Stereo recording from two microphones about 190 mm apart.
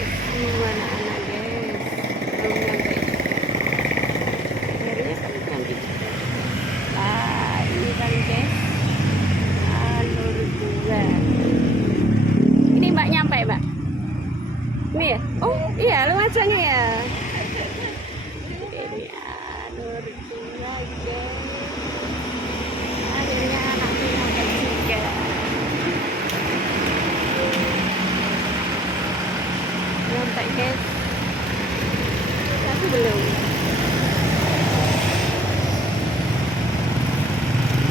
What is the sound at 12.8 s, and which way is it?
Music, 15° right (ahead or behind).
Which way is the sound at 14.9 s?
15° right (ahead or behind).